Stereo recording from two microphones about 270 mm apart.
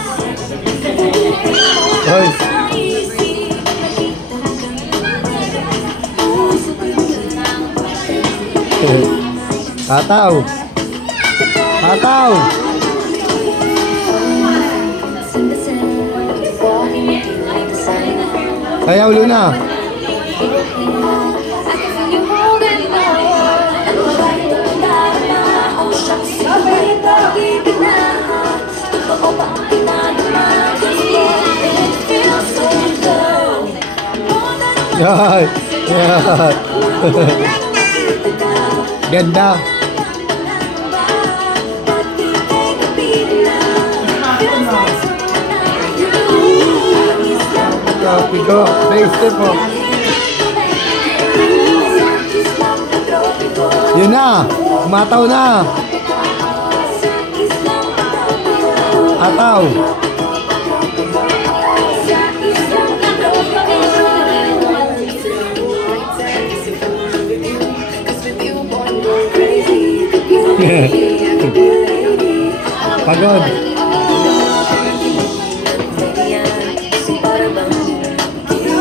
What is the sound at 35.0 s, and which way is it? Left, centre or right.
Speech, centre.